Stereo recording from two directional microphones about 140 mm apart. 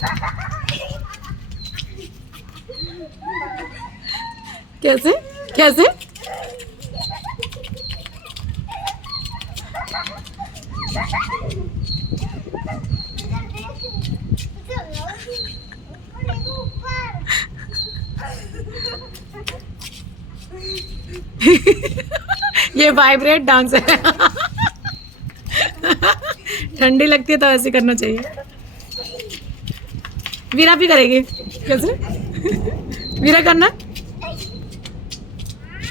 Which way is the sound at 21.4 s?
40° right (ahead or behind).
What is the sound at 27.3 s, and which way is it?
Speech, 50° right (ahead or behind).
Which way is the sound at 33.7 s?
Centre (ahead or behind).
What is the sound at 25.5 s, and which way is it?
Chuckle, 55° right (ahead or behind).